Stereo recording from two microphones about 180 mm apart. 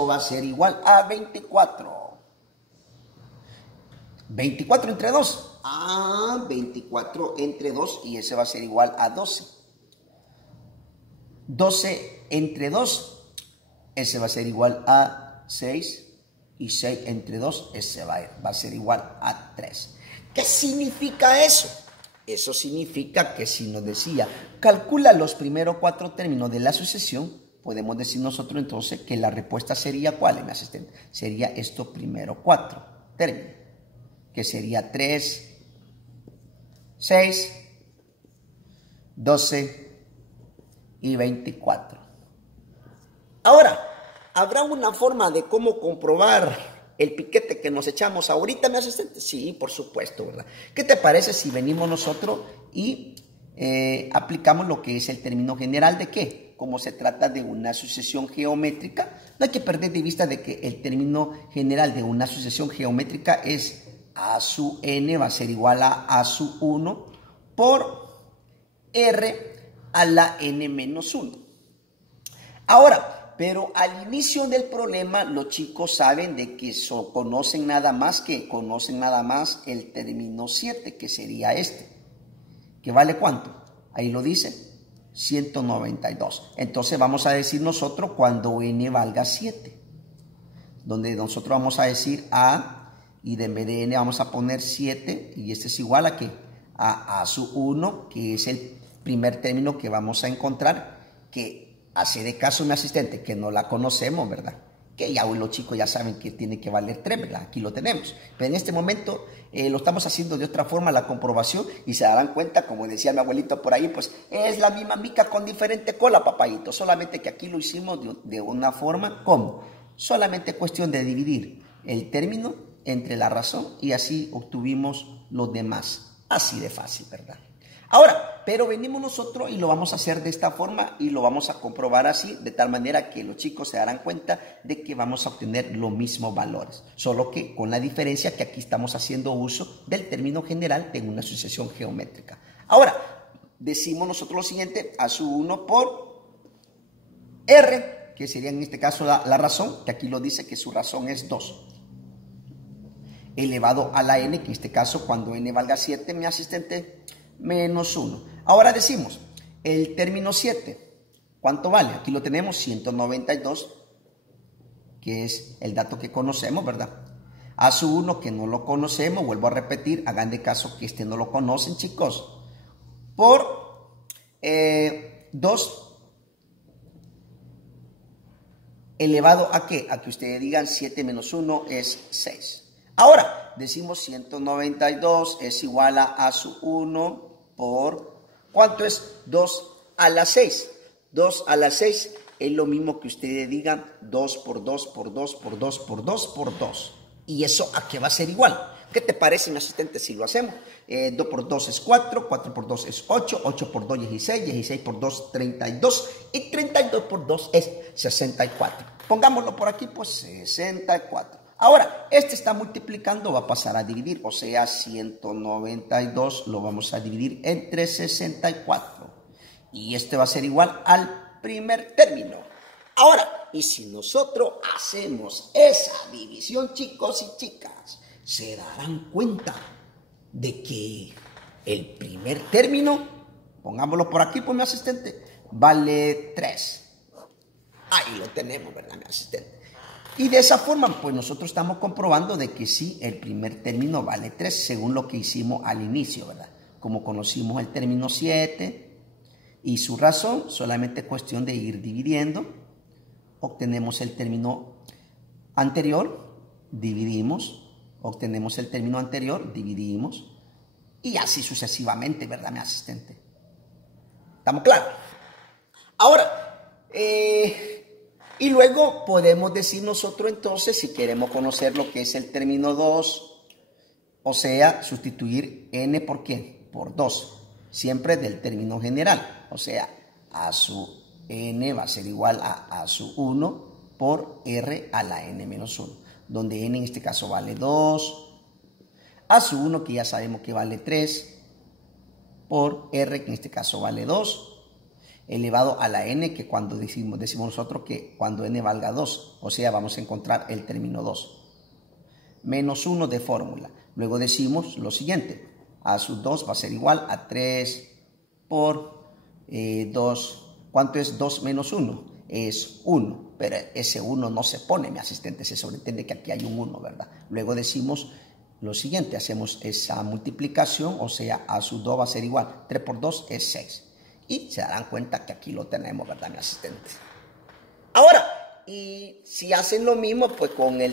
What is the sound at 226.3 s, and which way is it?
A man's voice, 50° right (ahead or behind).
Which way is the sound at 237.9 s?
40° right (ahead or behind).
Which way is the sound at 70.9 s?
50° right (ahead or behind).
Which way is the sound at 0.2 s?
55° right (ahead or behind).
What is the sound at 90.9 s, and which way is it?
Speech, 55° right (ahead or behind).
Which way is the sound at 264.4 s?
55° right (ahead or behind).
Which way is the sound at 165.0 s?
55° right (ahead or behind).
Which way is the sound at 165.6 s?
55° right (ahead or behind).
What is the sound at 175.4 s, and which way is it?
A man's voice, 55° right (ahead or behind).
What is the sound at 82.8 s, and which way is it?
A man's voice, 55° right (ahead or behind).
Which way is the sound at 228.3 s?
45° right (ahead or behind).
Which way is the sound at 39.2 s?
50° right (ahead or behind).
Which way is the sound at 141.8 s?
55° right (ahead or behind).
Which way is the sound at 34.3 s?
55° right (ahead or behind).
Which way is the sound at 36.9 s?
55° right (ahead or behind).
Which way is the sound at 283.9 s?
50° right (ahead or behind).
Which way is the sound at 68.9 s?
55° right (ahead or behind).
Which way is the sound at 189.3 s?
55° right (ahead or behind).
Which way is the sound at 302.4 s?
50° right (ahead or behind).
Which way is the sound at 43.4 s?
55° right (ahead or behind).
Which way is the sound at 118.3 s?
55° right (ahead or behind).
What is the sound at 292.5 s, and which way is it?
Speech, 55° right (ahead or behind).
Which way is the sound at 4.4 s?
55° right (ahead or behind).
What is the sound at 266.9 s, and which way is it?
A man's voice, 50° right (ahead or behind).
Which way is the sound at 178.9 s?
55° right (ahead or behind).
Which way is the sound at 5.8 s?
25° right (ahead or behind).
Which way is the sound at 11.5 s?
55° right (ahead or behind).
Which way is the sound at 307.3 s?
55° right (ahead or behind).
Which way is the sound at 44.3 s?
40° right (ahead or behind).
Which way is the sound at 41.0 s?
55° right (ahead or behind).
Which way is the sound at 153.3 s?
55° right (ahead or behind).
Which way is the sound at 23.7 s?
55° right (ahead or behind).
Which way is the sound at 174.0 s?
55° right (ahead or behind).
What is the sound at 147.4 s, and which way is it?
Speech, 50° right (ahead or behind).